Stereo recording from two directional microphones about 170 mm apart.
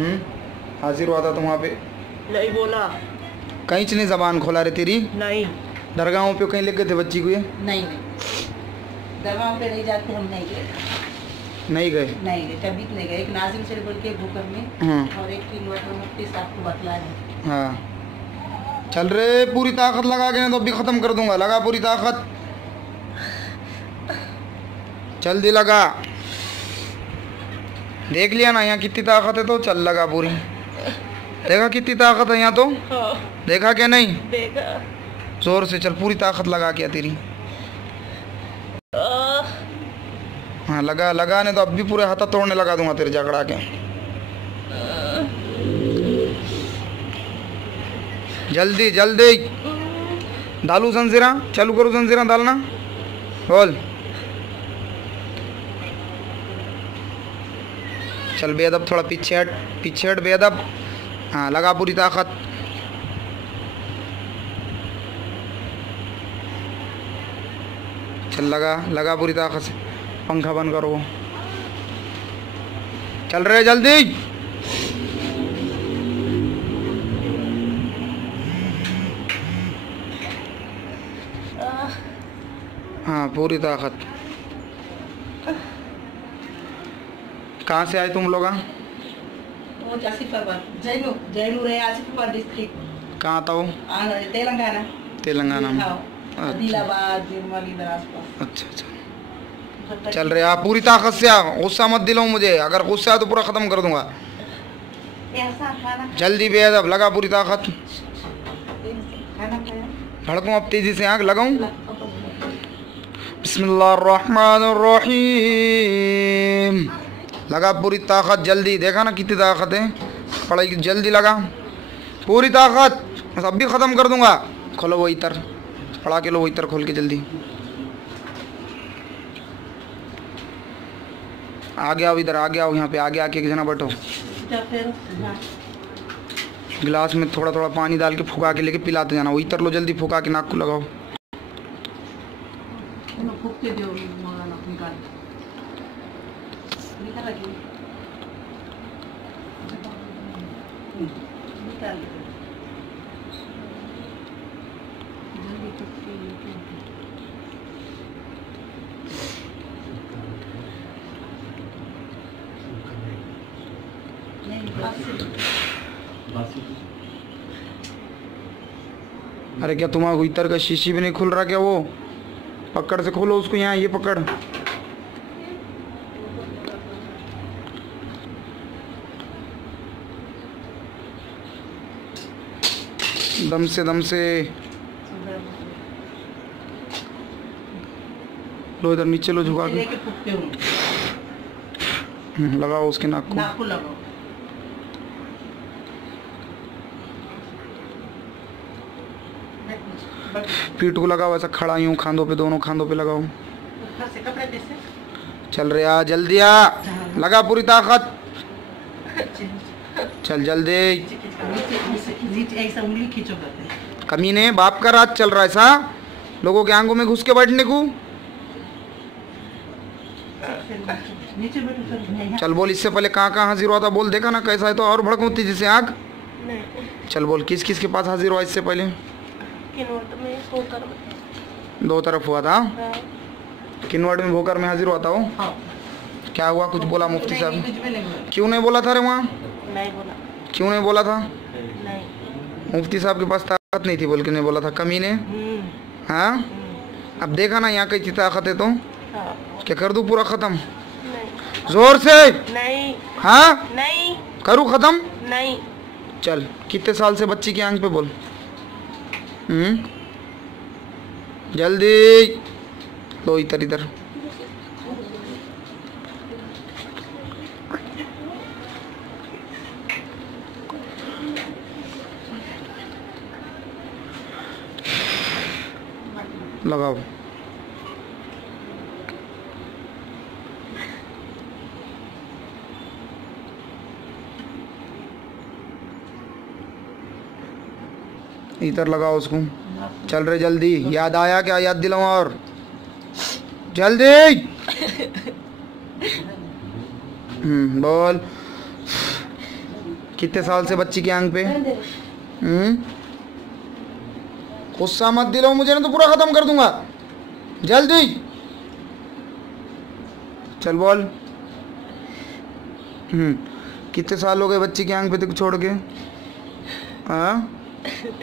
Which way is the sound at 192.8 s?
10° right (ahead or behind).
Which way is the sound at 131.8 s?
5° right (ahead or behind).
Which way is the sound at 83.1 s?
Centre (ahead or behind).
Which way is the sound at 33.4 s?
Centre (ahead or behind).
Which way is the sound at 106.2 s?
5° right (ahead or behind).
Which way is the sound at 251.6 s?
Centre (ahead or behind).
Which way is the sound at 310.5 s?
25° right (ahead or behind).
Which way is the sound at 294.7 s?
15° left (ahead or behind).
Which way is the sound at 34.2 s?
15° left (ahead or behind).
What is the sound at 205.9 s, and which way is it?
Speech, 30° right (ahead or behind).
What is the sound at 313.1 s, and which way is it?
Speech, 10° right (ahead or behind).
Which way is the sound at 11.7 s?
15° right (ahead or behind).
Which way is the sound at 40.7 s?
Centre (ahead or behind).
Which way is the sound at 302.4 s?
15° right (ahead or behind).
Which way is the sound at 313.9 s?
20° right (ahead or behind).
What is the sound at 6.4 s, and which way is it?
A man's voice, 20° right (ahead or behind).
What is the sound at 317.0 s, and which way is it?
Speech, 15° right (ahead or behind).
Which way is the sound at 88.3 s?
25° right (ahead or behind).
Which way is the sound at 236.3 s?
30° right (ahead or behind).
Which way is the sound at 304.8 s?
25° right (ahead or behind).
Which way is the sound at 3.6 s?
Centre (ahead or behind).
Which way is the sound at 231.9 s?
20° right (ahead or behind).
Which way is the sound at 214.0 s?
5° right (ahead or behind).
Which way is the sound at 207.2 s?
10° right (ahead or behind).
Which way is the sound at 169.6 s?
5° right (ahead or behind).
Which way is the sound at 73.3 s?
5° left (ahead or behind).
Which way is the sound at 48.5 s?
15° right (ahead or behind).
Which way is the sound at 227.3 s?
Centre (ahead or behind).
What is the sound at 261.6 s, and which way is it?
A man's voice, 5° right (ahead or behind).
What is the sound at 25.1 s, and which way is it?
A man's voice, 10° right (ahead or behind).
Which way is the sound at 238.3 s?
10° right (ahead or behind).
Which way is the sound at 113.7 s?
Centre (ahead or behind).